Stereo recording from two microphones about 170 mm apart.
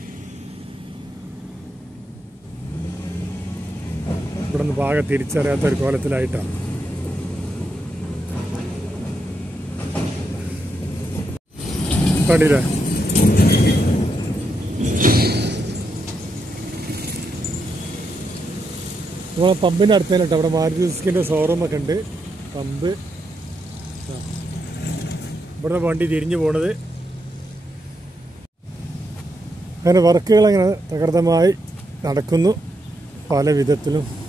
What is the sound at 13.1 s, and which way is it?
Vehicle, 60° left (ahead or behind).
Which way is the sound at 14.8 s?
50° right (ahead or behind).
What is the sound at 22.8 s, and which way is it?
Speech, 25° right (ahead or behind).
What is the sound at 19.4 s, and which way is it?
Speech, 30° right (ahead or behind).